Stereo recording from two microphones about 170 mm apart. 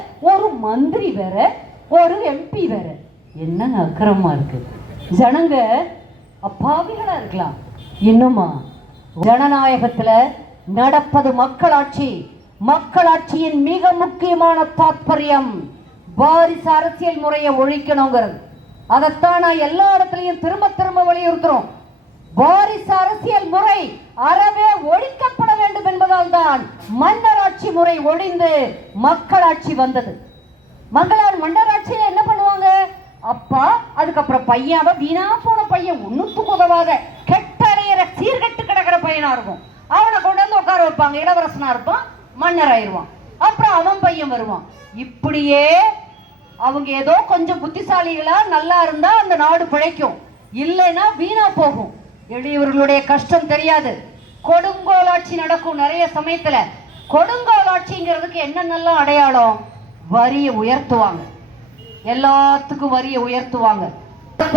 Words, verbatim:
ஒரு மந்திரி வேற, ஒரு எம்பி வேற. என்ன அக்கிரமா இருக்கு. ஜனங்க அப்பாவிகளா இருக்கலாம், இன்னுமா ஜனநாயகத்துல நடப்பது மக்களாட்சி. மக்களாட்சியின் மிக முக்கியமான தாற்பயம் வாரிசு அரசியல் முறையை ஒழிக்கணுங்கிறது. அதைத்தான் நான் எல்லா இடத்துலையும் திரும்ப திரும்ப வலியுறுத்துறோம். வாரிசு அரசியல் முறை அறவே ஒழிக்கப்பட வேண்டும் என்பதால் தான் மன்னராட்சி முறை ஒழிந்து மக்களாட்சி வந்தது. மங்களார் மன்னராட்சியில என்ன பண்ணுவாங்க? அப்பா, அதுக்கப்புறம் பையன், வீணா போன பையன், ஒண்ணுத்துக்கு உதவாத கெட்டறையிற சீர்கட்டு கிடக்கிற பையனா இருக்கும். அவனை கொண்டு வந்து உட்கார வைப்பாங்க, இளவரசனா இருப்பான், மன்னர் ஆயிடுவான். அப்புறம் அவன் பையன் வருவான். இப்படியே அவங்க ஏதோ கொஞ்சம் புத்திசாலிகளா நல்லா இருந்தா அந்த நாடு பிழைக்கும், இல்லைன்னா வீணா போகும். எளியவர்களுடைய கஷ்டம் தெரியாது. கொடுங்கோலாட்சி நடக்கும் நிறைய சமயத்துல. கொடுங்கோலாட்சிங்கிறதுக்கு என்னென்னலாம் அடையாளம்? வரியை உயர்த்துவாங்க, எல்லாத்துக்கும் வரியை உயர்த்துவாங்க.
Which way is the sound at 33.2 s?
5° right (ahead or behind).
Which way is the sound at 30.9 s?
20° right (ahead or behind).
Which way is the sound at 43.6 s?
15° right (ahead or behind).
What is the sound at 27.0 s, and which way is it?
A woman's voice, 15° right (ahead or behind).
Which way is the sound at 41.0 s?
15° right (ahead or behind).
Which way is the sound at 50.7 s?
45° right (ahead or behind).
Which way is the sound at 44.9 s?
15° right (ahead or behind).